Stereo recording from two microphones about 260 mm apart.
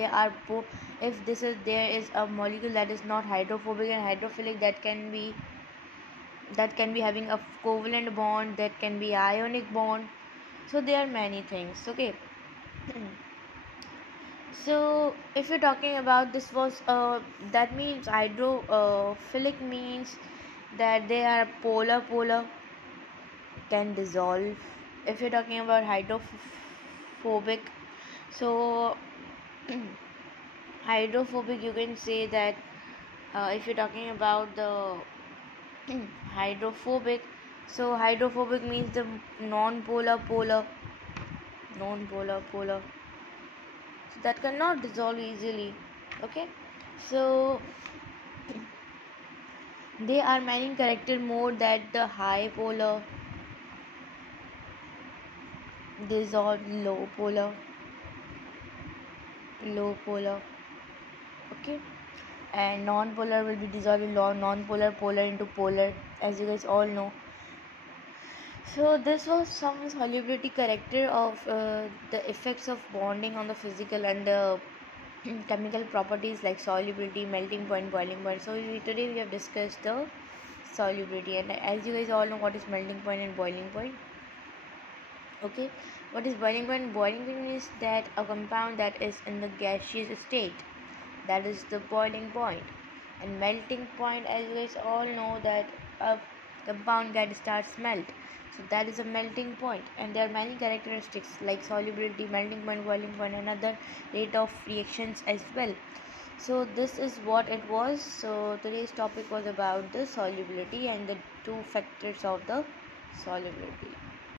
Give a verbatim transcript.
are po if this is there is a molecule that is not hydrophobic and hydrophilic, that can be that can be having a covalent bond, that can be ionic bond. So there are many things. Okay. So if you're talking about this was uh that means hydrophilic uh, means that they are polar polar can dissolve. If you're talking about hydrophobic, so hydrophobic you can say that uh, if you're talking about the hydrophobic, so hydrophobic means the non-polar polar non-polar polar so that cannot dissolve easily. Okay, so there are many character mode that the high polar dissolve low polar low polar okay, and non-polar will be dissolving non-polar polar into polar, as you guys all know. So this was some solubility character of uh, the effects of bonding on the physical and the chemical properties like solubility, melting point, boiling point. So we, today we have discussed the solubility, and as you guys all know what is melting point and boiling point. Okay, what is boiling point? Boiling point means that a compound that is in the gaseous state, that is the boiling point. And melting point, as you guys all know, that a compound that starts melt, so that is a melting point. And there are many characteristics like solubility, melting point, boiling point, and other rate of reactions as well. So this is what it was. So today's topic was about the solubility and the two factors of the solubility.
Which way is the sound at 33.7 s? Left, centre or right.
Centre.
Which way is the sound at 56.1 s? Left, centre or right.
Centre.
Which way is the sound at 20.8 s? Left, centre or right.
Centre.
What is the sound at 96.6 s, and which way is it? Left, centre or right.
A woman's voice, centre.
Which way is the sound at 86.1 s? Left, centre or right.
Centre.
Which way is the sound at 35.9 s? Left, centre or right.
Centre.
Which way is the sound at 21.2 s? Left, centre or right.
Centre.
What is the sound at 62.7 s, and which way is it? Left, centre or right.
Speech, centre.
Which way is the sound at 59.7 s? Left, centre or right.
Centre.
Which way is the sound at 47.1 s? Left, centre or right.
Centre.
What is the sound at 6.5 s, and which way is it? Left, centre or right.
A woman's voice, centre.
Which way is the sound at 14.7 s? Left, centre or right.
Centre.